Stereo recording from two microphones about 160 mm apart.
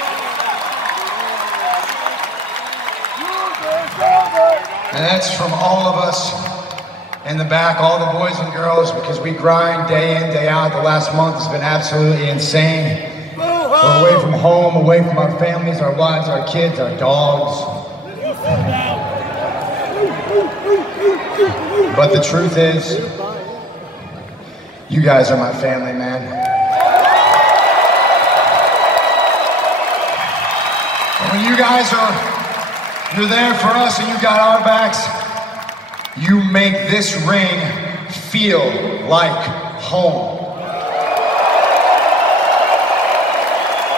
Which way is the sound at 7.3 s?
Centre (ahead or behind).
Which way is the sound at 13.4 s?
20° left (ahead or behind).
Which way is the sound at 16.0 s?
5° left (ahead or behind).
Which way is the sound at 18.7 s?
50° right (ahead or behind).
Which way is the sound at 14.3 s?
Centre (ahead or behind).